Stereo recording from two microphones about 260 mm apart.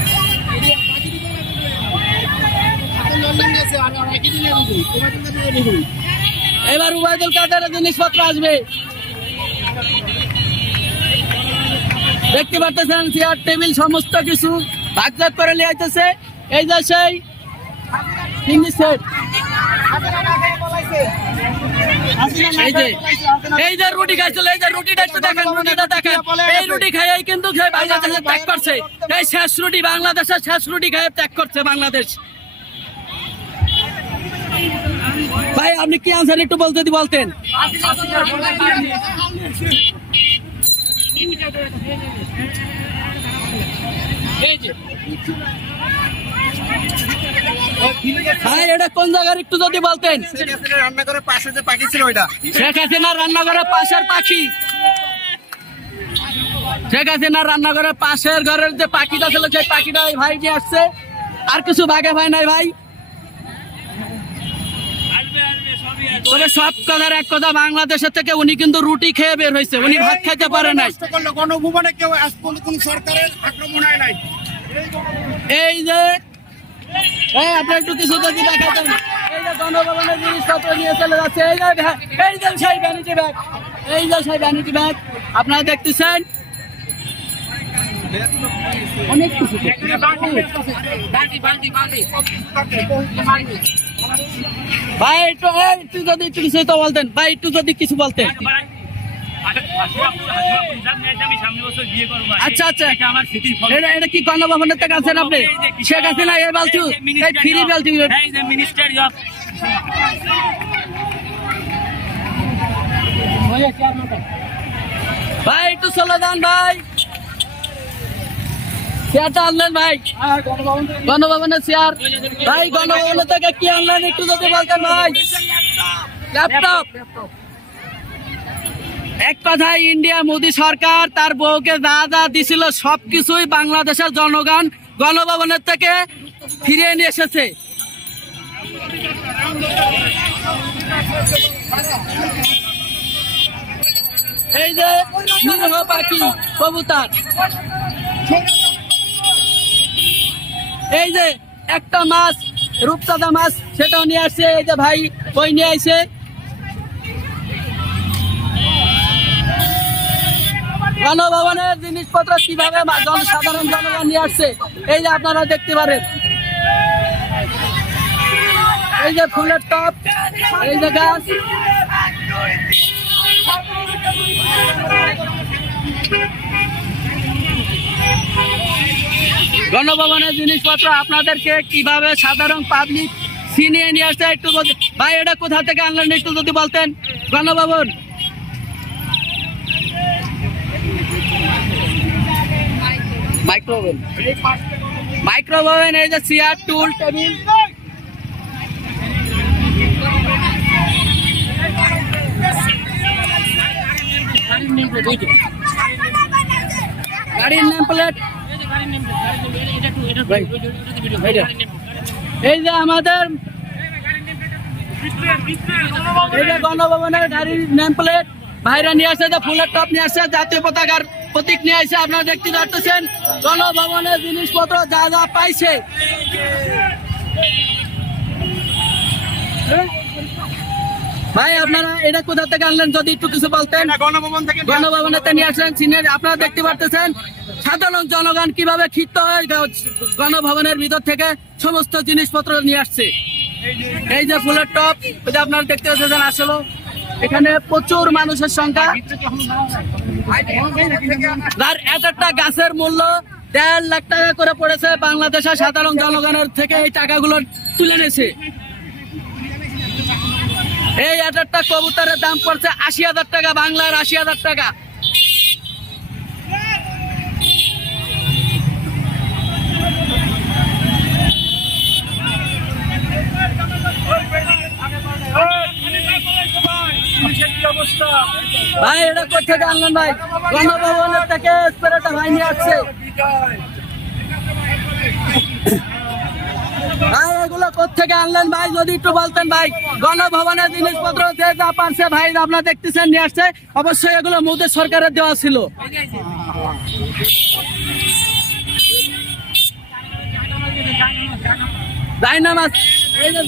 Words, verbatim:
এবার উবাইদুল কাদেরের জিনিসপত্র আসবে। দেখতে পাচ্ছেন চেয়ার টেবিল সমস্ত কিছু ভাগ ভাগ করে নিয়ে আইতেছে। এই যে সেই এই যে এই যে রুটি খাইছিল, এই যে রুটিটা একটু দেখেন, রুটিটা দেখেন। এই রুটি খাইয়াই কিন্তু বাংলাদেশে ত্যাগ করছে। এই শেষ রুটি, বাংলাদেশের শেষ রুটি খাইয়ে ত্যাগ করছে বাংলাদেশ। ভাই আপনি কি আনসার একটু বলতে বলতেন? ভাই এটা কোন জায়গার একটু যদি বলতেন। রান্না করে পাশে যে পাখি ছিল ওইটা শেখ হাসিনা রান্না করে পাশের পাখি। শেখ হাসিনা রান্না করে পাশের ঘরের যে পাখিটা ছিল সেই পাখিটা ভাই নিয়ে আসছে। আর কিছু ভাগে ভাই নাই ভাই। তবে সব কথার এক কথা, বাংলাদেশের থেকে উনি কিন্তু রুটি খেয়ে বের হয়েছে, উনি ভাত খাইতে পারে নাই। গণভবনে কেউ কোন সরকারের আক্রমণ হয় নাই। এই যে আপনি একটু কিছু যদি দেখাতেন, এই যে গণভবনের জিনিসপত্র নিয়ে চলে যাচ্ছে। এই যে এই যে সেই ভ্যানিটি ব্যাগ, এই যে সেই ভ্যানিটি ব্যাগ আপনারা দেখতেছেন। অনেক কিছু ভাই একটু একটু যদি একটু কিছু তো বলতেন ভাই, একটু যদি কিছু বলতেন। আচ্ছা আচ্ছা, এটা কি গণভবনের থেকে আছেন আপনি? শেখ হাসিনা এই বালতি এই ফ্রি বালতি মিনিস্ট্রি অফ ভাই একটু চলে যান ভাই। চেয়ারটা আনলেন ভাই, গণভবনের চেয়ার ভাই। গণভবনের থেকে কি আনলেন একটু যদি বলতেন ভাই। ল্যাপটপ। এক কথায় ইন্ডিয়া মোদী সরকার তার বউকে যা যা দিছিল সবকিছুই বাংলাদেশের জনগণ গণভবনের থেকে ফিরিয়ে নিয়ে এসেছে। এই যে নিরীহ পাখি কবুতর, এই যে একটা মাছ রূপচাঁদা মাছ সেটাও নিয়ে আসছে। এই যে ভাই বই নিয়ে আসছে। গণভবনের জিনিসপত্র কিভাবে সাধারণ জনগণ নিয়ে আসছে এই যে আপনারা দেখতে পারেন। এই যে ফুলের টপ, এই যে গাছ, গণভবনের জিনিসপত্র আপনাদেরকে কিভাবে সাধারণ পাবলিক ছিনিয়ে নিয়ে আসছে একটু ভাই এটা কোথা থেকে আনলেন একটু যদি বলতেন। গণভবন মাইক্রোওভেন মাইক্রোওভেন এই যে চেয়ার টুল টেবিল, গাড়ির নেম প্লেট, এই যে আমাদের এই যে গণভবনের গাড়ির নেম প্লেট বাইরে নিয়ে আসছে, ফুলের টপ নিয়ে আসছে, জাতীয় পতাকার প্রতীক নিয়ে আসছে। আপনারা দেখতে পাচ্ছেন গণভবনের জিনিসপত্র যা যা পাইছে। ভাই আপনারা এটা কোথা থেকে আনলেন যদি একটু কিছু বলতেন। গণভবন থেকে গণভবনেতে নিয়ে আসলেন সিনিয়র। আপনারা দেখতে পাচ্ছেন সাধারণ জনগণ কিভাবে ক্ষিপ্ত হয়ে গণভবনের ভিতর থেকে সমস্ত জিনিসপত্র নিয়ে আসছে। এই যে ফুলের টপ, ওই যে আপনারা দেখতে পাচ্ছেন আসলে এখানে প্রচুর মানুষের সংখ্যা। যার এক একটা গাছের মূল্য দেড় লাখ টাকা করে পড়েছে, বাংলাদেশের সাধারণ জনগণের থেকে এই টাকাগুলো তুলে নিয়েছে। এই এক একটা কবুতরের দাম পড়ছে আশি হাজার টাকা, বাংলার আশি হাজার টাকা। ভাই এটা কোথেকে আনলেন ভাই? গণভবনের থেকে স্প্রেটা ভাই নিয়ে আসছে। ভাই এগুলো কোথেকে আনলেন ভাই যদি একটু বলতেন ভাই। গণভবনের জিনিসপত্র যে যা পারছে ভাই আপনারা দেখতেছেন নিয়ে আসছে। অবশ্যই এগুলো মোদী সরকারের দেওয়া ছিল। ডাইনামাস এই যে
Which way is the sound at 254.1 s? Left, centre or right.
Centre.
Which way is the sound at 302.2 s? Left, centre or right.
Centre.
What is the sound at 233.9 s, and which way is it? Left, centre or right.
Speech, centre.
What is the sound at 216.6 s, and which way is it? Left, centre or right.
A man's voice, centre.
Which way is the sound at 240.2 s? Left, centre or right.
Right.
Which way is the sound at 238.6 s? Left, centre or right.
Right.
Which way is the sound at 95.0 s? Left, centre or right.
Centre.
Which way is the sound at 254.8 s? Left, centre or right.
Centre.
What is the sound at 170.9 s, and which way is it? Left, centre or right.
A man's voice, centre.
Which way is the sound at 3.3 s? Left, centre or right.
Centre.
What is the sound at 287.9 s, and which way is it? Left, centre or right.
Speech, centre.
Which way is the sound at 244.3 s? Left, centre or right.
Centre.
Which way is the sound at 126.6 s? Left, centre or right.
Centre.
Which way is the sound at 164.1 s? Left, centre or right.
Centre.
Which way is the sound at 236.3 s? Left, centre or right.
Right.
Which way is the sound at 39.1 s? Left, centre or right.
Left.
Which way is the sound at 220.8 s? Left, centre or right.
Centre.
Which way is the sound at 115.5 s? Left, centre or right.
Left.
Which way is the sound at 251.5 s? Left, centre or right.
Centre.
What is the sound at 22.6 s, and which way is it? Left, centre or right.
Speech, centre.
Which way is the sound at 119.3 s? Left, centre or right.
Centre.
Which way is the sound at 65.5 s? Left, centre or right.
Centre.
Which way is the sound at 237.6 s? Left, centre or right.
Centre.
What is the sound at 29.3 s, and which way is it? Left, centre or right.
Speech, centre.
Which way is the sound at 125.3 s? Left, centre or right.
Centre.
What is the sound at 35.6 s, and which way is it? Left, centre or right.
Speech, centre.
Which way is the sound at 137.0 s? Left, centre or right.
Centre.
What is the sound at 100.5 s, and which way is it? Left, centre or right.
A man's voice, centre.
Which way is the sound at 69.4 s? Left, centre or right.
Right.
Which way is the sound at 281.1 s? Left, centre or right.
Centre.